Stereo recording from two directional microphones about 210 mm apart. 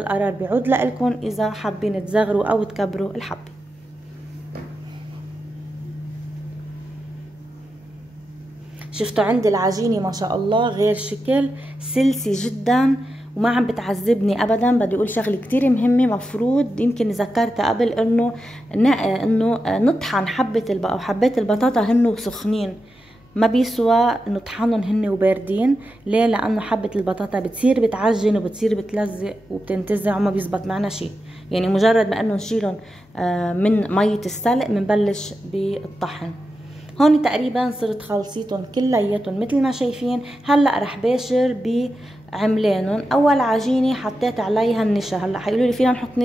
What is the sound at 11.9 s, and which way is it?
A woman's voice, centre (ahead or behind).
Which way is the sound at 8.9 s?
5° right (ahead or behind).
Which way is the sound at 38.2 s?
20° right (ahead or behind).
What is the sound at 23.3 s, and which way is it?
A woman's voice, centre (ahead or behind).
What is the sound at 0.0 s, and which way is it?
A woman's voice, 10° right (ahead or behind).